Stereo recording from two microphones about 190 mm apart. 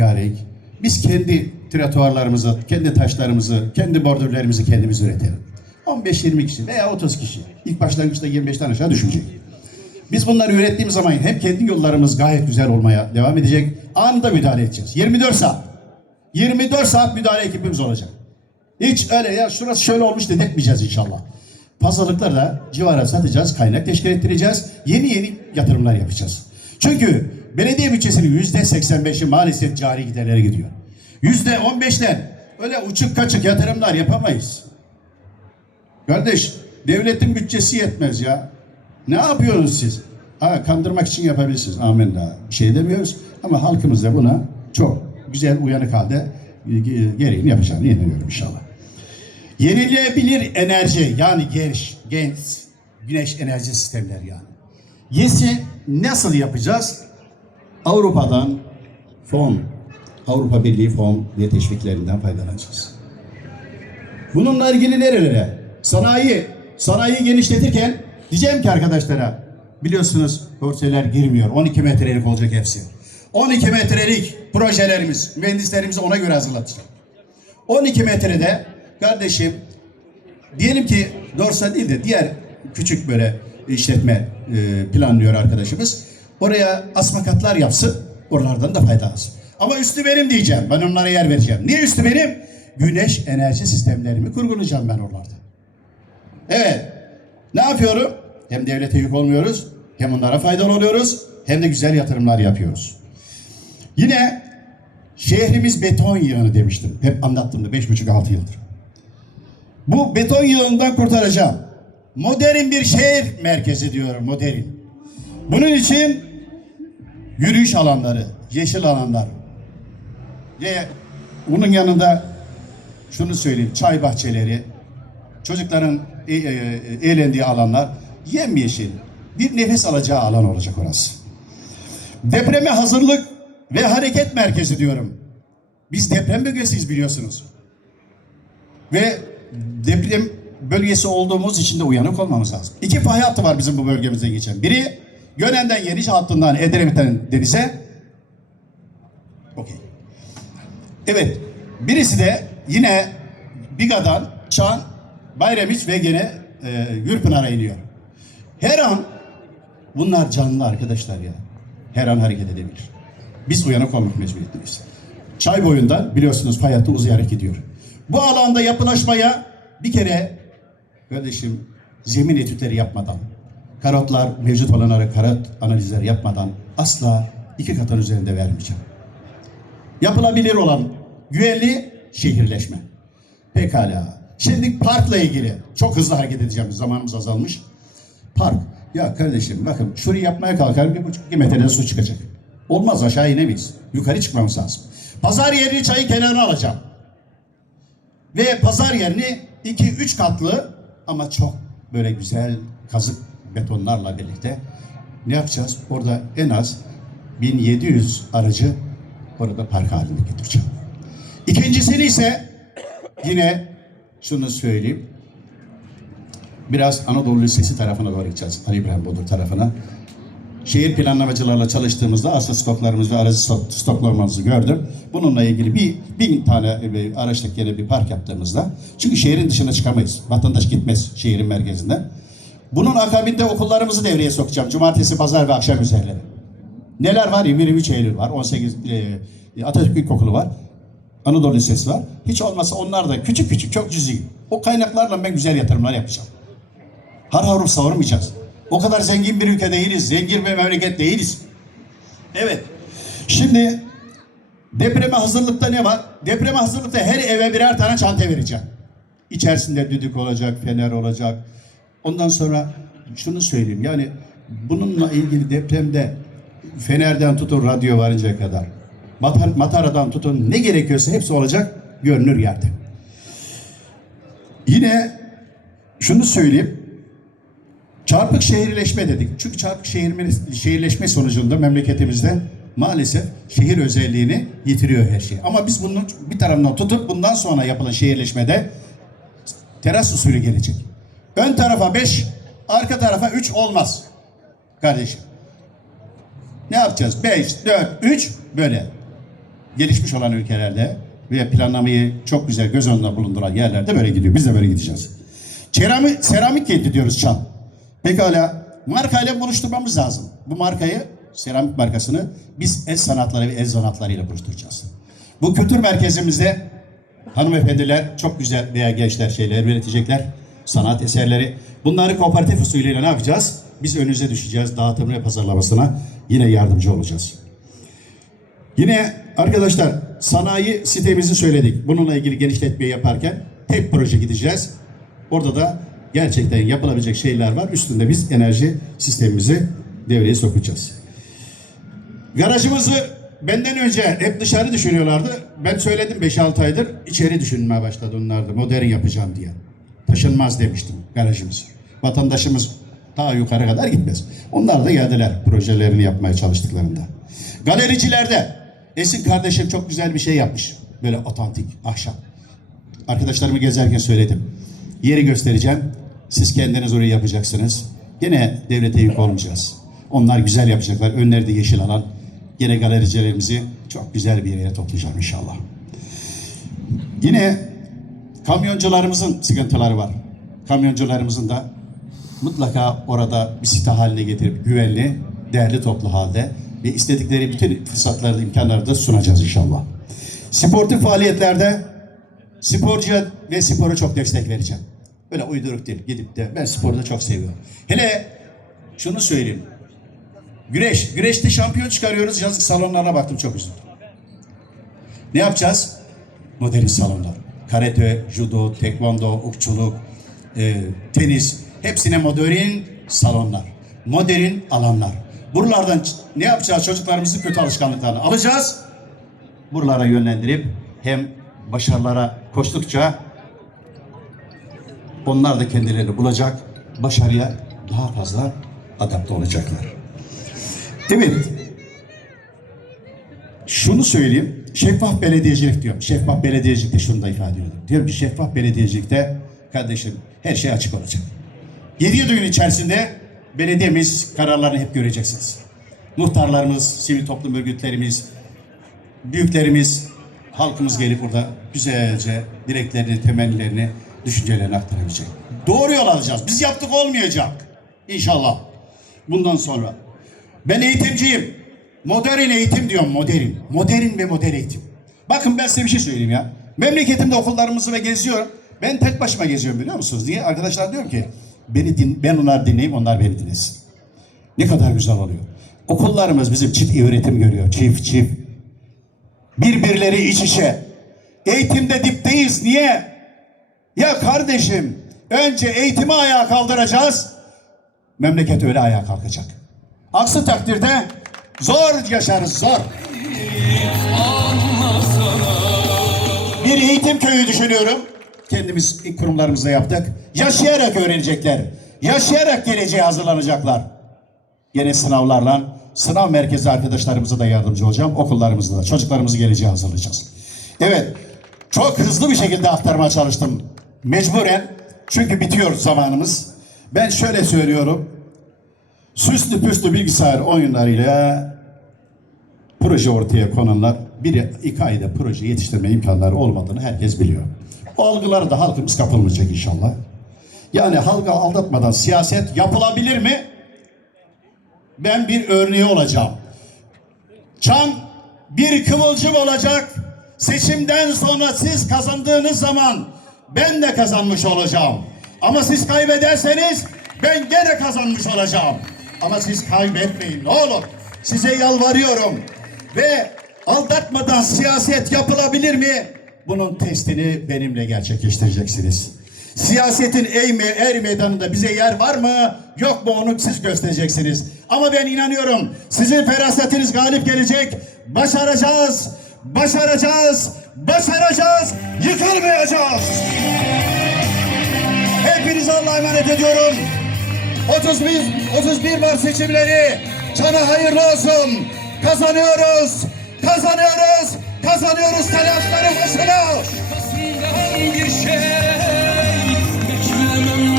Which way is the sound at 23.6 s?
45° left (ahead or behind).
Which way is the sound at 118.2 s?
45° left (ahead or behind).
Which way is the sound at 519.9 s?
40° left (ahead or behind).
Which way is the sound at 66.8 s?
45° right (ahead or behind).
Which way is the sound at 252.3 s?
35° left (ahead or behind).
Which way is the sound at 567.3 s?
45° left (ahead or behind).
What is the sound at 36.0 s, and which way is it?
A man's voice, 45° left (ahead or behind).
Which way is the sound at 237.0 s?
35° left (ahead or behind).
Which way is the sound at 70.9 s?
35° left (ahead or behind).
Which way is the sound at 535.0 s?
45° left (ahead or behind).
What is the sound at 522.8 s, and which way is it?
A man's voice, 40° left (ahead or behind).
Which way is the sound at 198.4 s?
50° left (ahead or behind).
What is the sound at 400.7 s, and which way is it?
A man's voice, 45° left (ahead or behind).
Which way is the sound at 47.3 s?
45° left (ahead or behind).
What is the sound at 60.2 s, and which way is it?
A man's voice, 75° right (ahead or behind).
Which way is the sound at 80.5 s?
50° left (ahead or behind).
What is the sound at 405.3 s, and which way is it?
A man's voice, 45° left (ahead or behind).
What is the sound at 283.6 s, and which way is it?
A man's voice, 45° left (ahead or behind).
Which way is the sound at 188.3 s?
50° left (ahead or behind).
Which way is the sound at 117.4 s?
45° left (ahead or behind).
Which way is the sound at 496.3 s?
30° left (ahead or behind).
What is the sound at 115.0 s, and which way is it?
Music, 45° left (ahead or behind).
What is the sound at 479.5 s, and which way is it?
A man's voice, 40° left (ahead or behind).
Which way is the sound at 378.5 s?
40° left (ahead or behind).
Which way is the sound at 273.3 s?
40° left (ahead or behind).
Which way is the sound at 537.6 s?
45° left (ahead or behind).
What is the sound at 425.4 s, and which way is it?
A man's voice, 20° left (ahead or behind).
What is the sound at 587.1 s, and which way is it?
Music, 50° left (ahead or behind).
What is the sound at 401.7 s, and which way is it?
A man's voice, 45° left (ahead or behind).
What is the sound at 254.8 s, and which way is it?
A man's voice, 40° left (ahead or behind).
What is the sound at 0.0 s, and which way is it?
A man's voice, 50° left (ahead or behind).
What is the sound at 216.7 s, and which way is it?
A man's voice, 45° left (ahead or behind).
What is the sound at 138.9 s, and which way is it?
A man's voice, 45° left (ahead or behind).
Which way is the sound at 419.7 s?
30° left (ahead or behind).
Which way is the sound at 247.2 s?
35° left (ahead or behind).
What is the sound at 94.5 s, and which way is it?
A man's voice, 45° left (ahead or behind).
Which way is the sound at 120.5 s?
45° left (ahead or behind).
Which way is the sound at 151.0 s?
40° left (ahead or behind).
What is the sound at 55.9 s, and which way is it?
Speech, 15° left (ahead or behind).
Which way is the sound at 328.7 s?
45° left (ahead or behind).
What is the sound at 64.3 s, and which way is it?
A man's voice, 60° right (ahead or behind).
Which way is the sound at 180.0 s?
45° left (ahead or behind).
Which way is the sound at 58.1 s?
30° right (ahead or behind).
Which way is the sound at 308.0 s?
40° left (ahead or behind).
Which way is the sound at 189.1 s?
55° left (ahead or behind).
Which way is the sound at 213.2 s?
45° left (ahead or behind).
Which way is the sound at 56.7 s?
5° right (ahead or behind).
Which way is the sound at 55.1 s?
35° left (ahead or behind).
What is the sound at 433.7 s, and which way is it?
A man's voice, 40° left (ahead or behind).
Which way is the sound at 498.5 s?
60° left (ahead or behind).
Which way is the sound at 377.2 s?
40° left (ahead or behind).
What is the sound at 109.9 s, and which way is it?
A man's voice, 45° left (ahead or behind).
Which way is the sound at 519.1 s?
40° left (ahead or behind).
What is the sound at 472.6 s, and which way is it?
A man's voice, 40° left (ahead or behind).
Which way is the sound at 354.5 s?
45° left (ahead or behind).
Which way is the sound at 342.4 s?
45° left (ahead or behind).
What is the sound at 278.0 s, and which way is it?
A man's voice, 45° left (ahead or behind).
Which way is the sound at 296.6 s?
45° left (ahead or behind).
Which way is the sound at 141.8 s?
35° left (ahead or behind).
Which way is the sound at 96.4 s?
50° left (ahead or behind).